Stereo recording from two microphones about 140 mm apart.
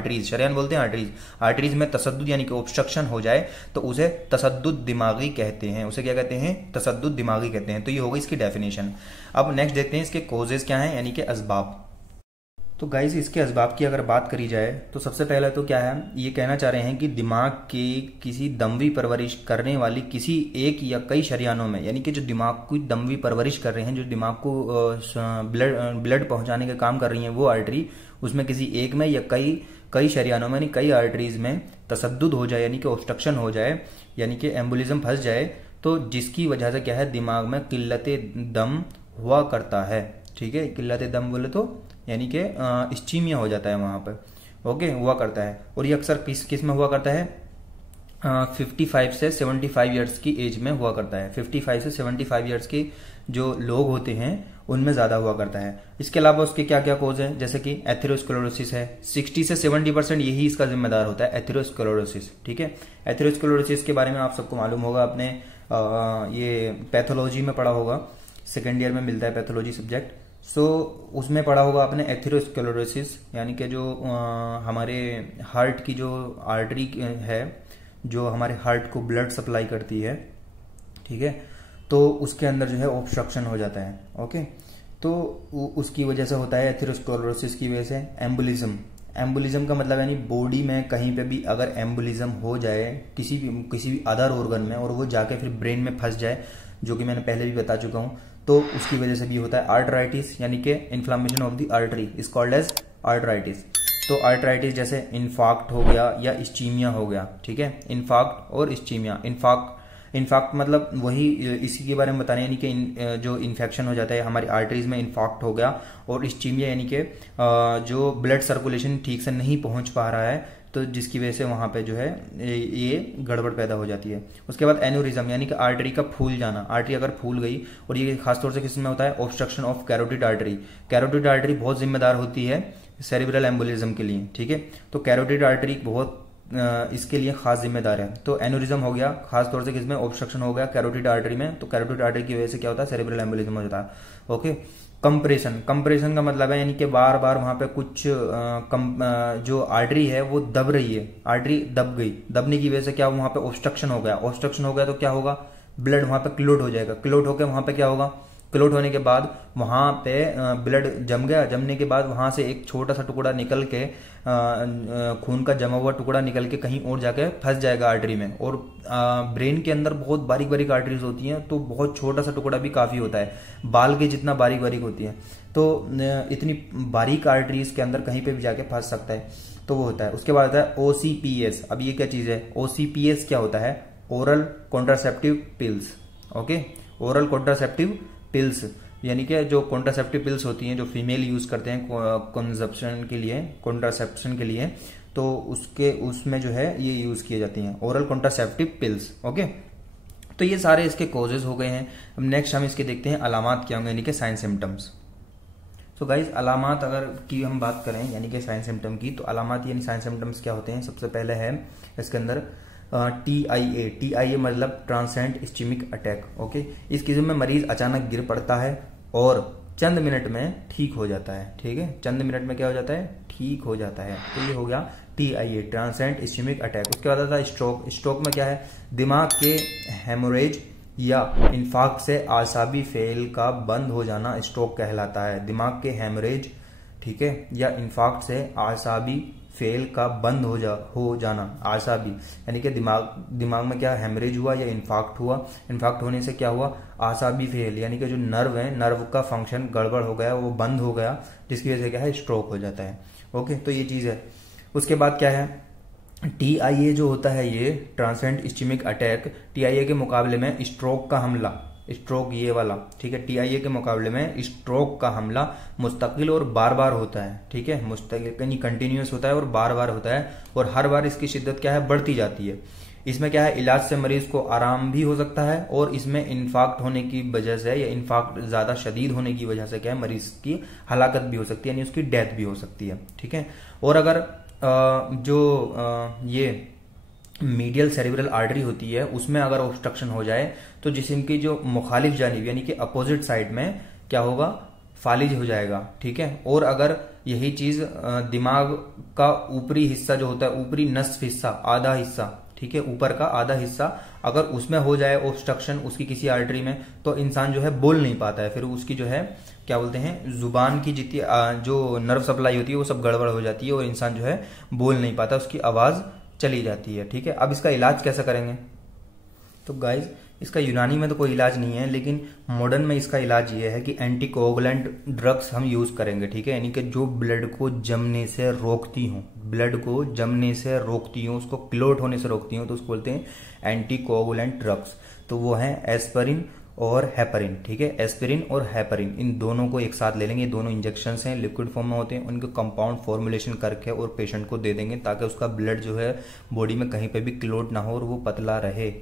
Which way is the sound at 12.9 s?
5° left (ahead or behind).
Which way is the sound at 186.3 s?
15° left (ahead or behind).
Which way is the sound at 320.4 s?
10° left (ahead or behind).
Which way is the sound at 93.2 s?
20° left (ahead or behind).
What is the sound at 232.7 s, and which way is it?
A man's voice, 20° left (ahead or behind).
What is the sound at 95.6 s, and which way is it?
Speech, 10° left (ahead or behind).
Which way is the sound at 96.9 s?
20° left (ahead or behind).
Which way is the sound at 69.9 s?
15° left (ahead or behind).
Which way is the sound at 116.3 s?
5° left (ahead or behind).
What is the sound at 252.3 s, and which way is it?
Speech, 5° left (ahead or behind).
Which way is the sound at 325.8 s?
10° left (ahead or behind).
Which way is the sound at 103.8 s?
Centre (ahead or behind).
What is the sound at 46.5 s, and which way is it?
Speech, 5° left (ahead or behind).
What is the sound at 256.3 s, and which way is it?
Speech, 15° left (ahead or behind).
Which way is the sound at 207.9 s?
25° left (ahead or behind).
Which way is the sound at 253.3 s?
15° left (ahead or behind).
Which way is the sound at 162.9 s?
10° left (ahead or behind).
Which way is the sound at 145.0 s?
15° left (ahead or behind).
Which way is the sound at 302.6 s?
10° left (ahead or behind).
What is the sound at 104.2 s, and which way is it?
Speech, 15° left (ahead or behind).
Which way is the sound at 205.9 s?
15° left (ahead or behind).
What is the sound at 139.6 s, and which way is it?
A man's voice, 15° left (ahead or behind).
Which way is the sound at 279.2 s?
10° left (ahead or behind).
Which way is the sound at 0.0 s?
Centre (ahead or behind).